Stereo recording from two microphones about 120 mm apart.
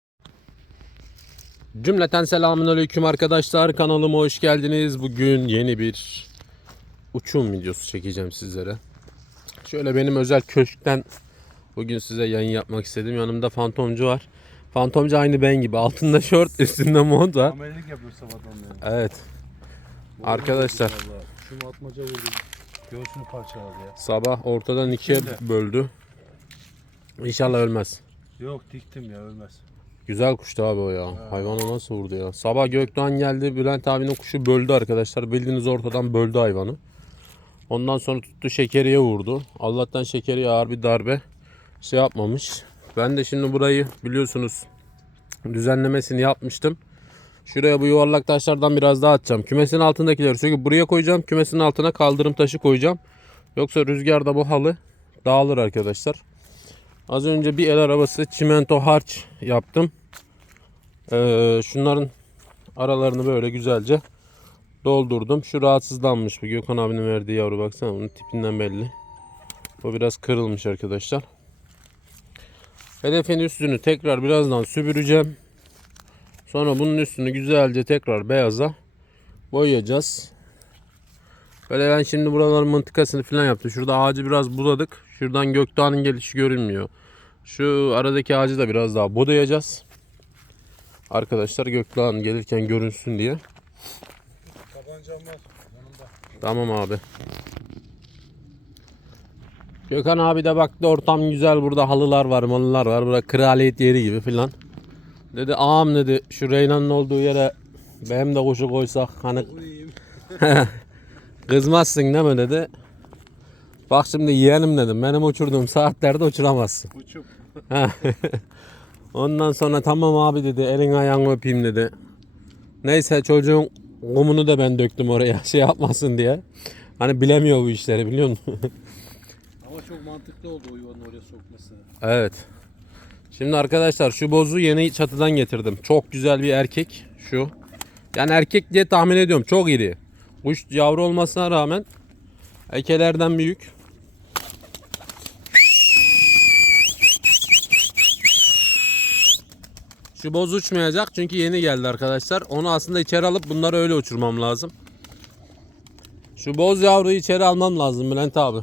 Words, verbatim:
Cümleten selamünaleyküm arkadaşlar, kanalıma hoş geldiniz. Bugün yeni bir uçum videosu çekeceğim sizlere. Şöyle benim özel köşkten bugün size yayın yapmak istedim. Yanımda Fantomcu var. Fantomcu aynı ben gibi, altında şort, üstünde mont var. Amellik yapıyor sabahtan beri. Evet. Bu arkadaşlar. Şunu atmaca vurdu. Göğsünü parçaladı ya. Sabah ortadan ikiye böldü. İnşallah ölmez. Yok, diktim ya, ölmez. Güzel kuştu abi o ya. Ha. Hayvanı nasıl vurdu ya. Sabah Gökdoğan geldi. Bülent abinin kuşu böldü arkadaşlar. Bildiğiniz ortadan böldü hayvanı. Ondan sonra tuttu şekeriye vurdu. Allah'tan şekeriye ağır bir darbe şey yapmamış. Ben de şimdi burayı biliyorsunuz düzenlemesini yapmıştım. Şuraya bu yuvarlak taşlardan biraz daha atacağım. Kümesin altındakileri söküp buraya koyacağım. Kümesin altına kaldırım taşı koyacağım. Yoksa rüzgarda bu halı dağılır arkadaşlar. Az önce bir el arabası çimento harç yaptım. Ee, şunların aralarını böyle güzelce doldurdum. Şu rahatsızlanmış. Bu Gökhan abinin verdiği yavru, baksana onun tipinden belli. O biraz kırılmış arkadaşlar. Hedefin üstünü tekrar birazdan süpüreceğim. Sonra bunun üstünü güzelce tekrar beyaza boyayacağız. Böyle ben şimdi buraların mıntıkasını falan yaptım. Şurada ağacı biraz budadık. Şuradan Gökdoğan'ın gelişi görünmüyor. Şu aradaki ağacı da biraz daha bodayacağız. Arkadaşlar Gökdoğan gelirken görünsün diye. Tabancam var yanımda. Tamam abi. Gökhan abi de baktı ortam güzel, burada halılar var, malılar var. Burada kraliyet yeri gibi filan. Dedi ağam dedi, şu Reyna'nın olduğu yere benim de kuşu koysak hani kızmazsın değil mi dedi. Bak şimdi yeğenim dedim, benim uçurduğum saatlerde uçuramazsın. Uçup. Ondan sonra tamam abi dedi, elin ayağını öpeyim dedi. Neyse çocuğun kumunu da ben döktüm oraya şey yapmasın diye. Hani bilemiyor bu işleri, biliyor musun? Ama çok mantıklı oldu o yuvanın oraya sokması. Evet. Şimdi arkadaşlar şu bozu yeni çatıdan getirdim. Çok güzel bir erkek şu. Yani erkek diye tahmin ediyorum, çok iri. Kuş yavru olmasına rağmen ekelerden büyük. Şu boz uçmayacak çünkü yeni geldi arkadaşlar. Onu aslında içeri alıp bunları öyle uçurmam lazım. Şu boz yavruyu içeri almam lazım Bülent abi.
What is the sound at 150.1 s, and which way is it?
Speech, 20° left (ahead or behind).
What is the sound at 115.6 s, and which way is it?
Speech, 15° left (ahead or behind).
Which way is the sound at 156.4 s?
15° left (ahead or behind).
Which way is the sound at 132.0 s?
15° left (ahead or behind).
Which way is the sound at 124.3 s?
40° left (ahead or behind).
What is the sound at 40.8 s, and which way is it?
Speech, 20° left (ahead or behind).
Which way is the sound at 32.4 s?
15° left (ahead or behind).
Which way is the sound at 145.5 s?
20° left (ahead or behind).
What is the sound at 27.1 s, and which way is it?
Speech, 20° left (ahead or behind).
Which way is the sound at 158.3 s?
15° left (ahead or behind).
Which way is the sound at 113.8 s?
20° left (ahead or behind).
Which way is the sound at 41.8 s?
35° left (ahead or behind).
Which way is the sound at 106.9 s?
35° left (ahead or behind).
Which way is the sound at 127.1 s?
35° left (ahead or behind).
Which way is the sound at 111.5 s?
Centre (ahead or behind).